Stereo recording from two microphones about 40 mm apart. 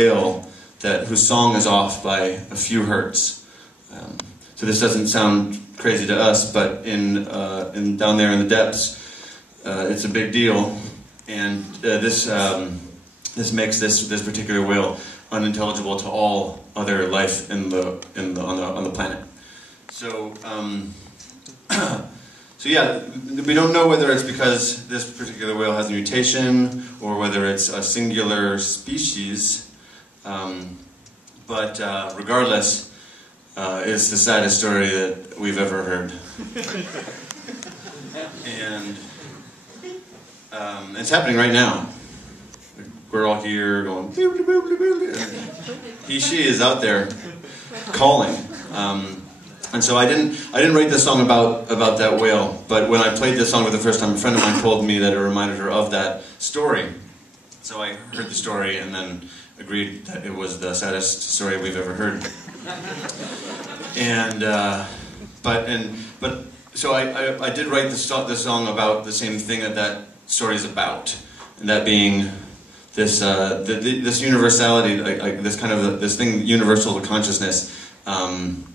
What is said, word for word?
that whose song is off by a few hertz. Um, so this doesn't sound crazy to us, but in, uh, in down there in the depths, uh, it's a big deal, and uh, this um, this makes this this particular whale unintelligible to all other life in the in the on the on the planet. So um, so yeah, we don't know whether it's because this particular whale has a mutation or whether it's a singular species. Um, but uh, regardless, uh, it's the saddest story that we've ever heard. and um, it's happening right now. We're all here going, he, she is out there calling. Um, and so I didn't, I didn't write this song about, about that whale, but when I played this song for the first time, a friend of mine told me that it reminded her of that story. So I heard the story and then agreed that it was the saddest story we've ever heard. And, uh, but, and, but, so I, I, I did write the, the song about the same thing that that story is about, and that being this, uh, the, the, this universality, like, like this kind of, this thing universal to consciousness, um,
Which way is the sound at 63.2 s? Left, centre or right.
Right.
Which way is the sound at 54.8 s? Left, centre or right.
Centre.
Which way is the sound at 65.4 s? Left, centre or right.
Centre.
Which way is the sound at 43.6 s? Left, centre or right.
Centre.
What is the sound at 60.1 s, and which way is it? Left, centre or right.
A man's voice, centre.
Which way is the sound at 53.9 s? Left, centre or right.
Centre.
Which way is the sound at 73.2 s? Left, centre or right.
Centre.